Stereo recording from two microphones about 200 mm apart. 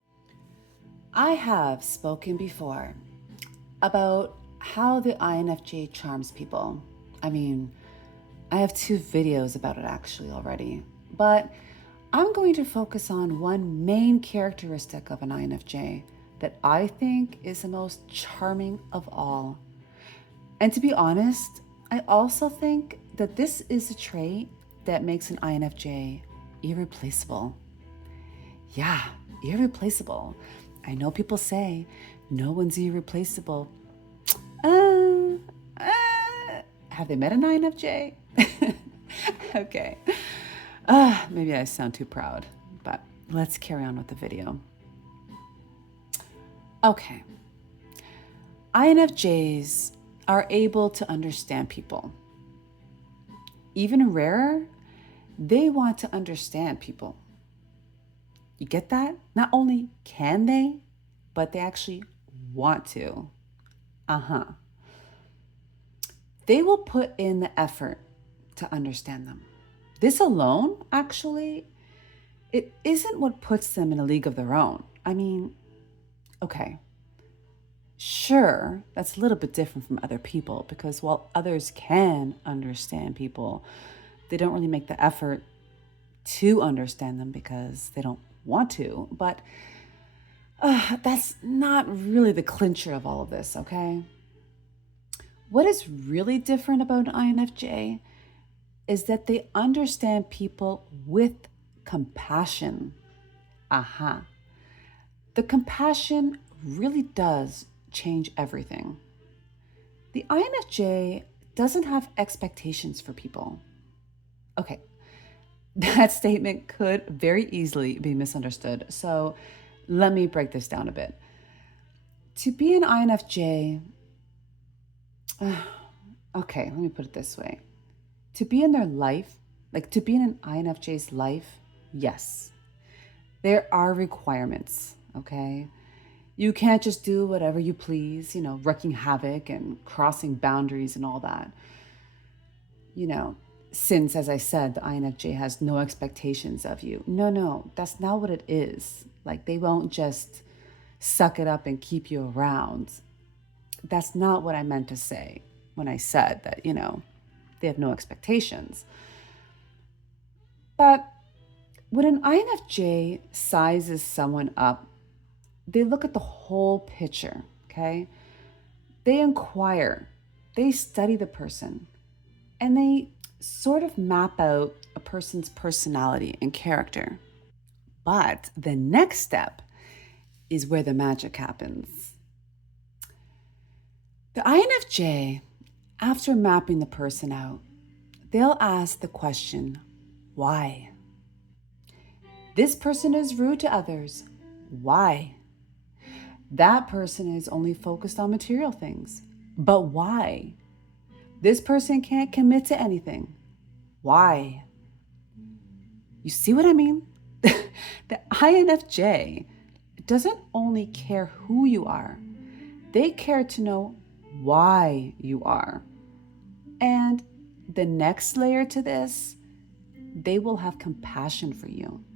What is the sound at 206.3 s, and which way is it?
A woman's voice, 45° right (ahead or behind).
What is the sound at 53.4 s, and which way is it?
Speech, 40° right (ahead or behind).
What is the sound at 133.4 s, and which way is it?
Speech, 40° right (ahead or behind).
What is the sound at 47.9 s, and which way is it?
Music, 40° right (ahead or behind).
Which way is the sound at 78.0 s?
35° right (ahead or behind).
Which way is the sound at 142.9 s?
40° right (ahead or behind).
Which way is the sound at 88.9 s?
35° right (ahead or behind).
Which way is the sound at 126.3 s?
40° right (ahead or behind).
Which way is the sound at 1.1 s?
40° right (ahead or behind).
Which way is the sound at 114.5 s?
45° right (ahead or behind).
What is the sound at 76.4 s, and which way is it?
Speech, 40° right (ahead or behind).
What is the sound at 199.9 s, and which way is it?
Speech, 45° right (ahead or behind).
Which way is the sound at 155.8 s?
45° right (ahead or behind).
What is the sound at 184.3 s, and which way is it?
Speech, 40° right (ahead or behind).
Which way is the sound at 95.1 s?
40° right (ahead or behind).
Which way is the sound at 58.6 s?
45° right (ahead or behind).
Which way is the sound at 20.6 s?
40° right (ahead or behind).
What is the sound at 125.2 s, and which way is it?
Sigh, 40° right (ahead or behind).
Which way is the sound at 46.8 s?
45° right (ahead or behind).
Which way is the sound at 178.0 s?
45° right (ahead or behind).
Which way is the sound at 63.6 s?
40° right (ahead or behind).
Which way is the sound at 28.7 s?
40° right (ahead or behind).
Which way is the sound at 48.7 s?
40° right (ahead or behind).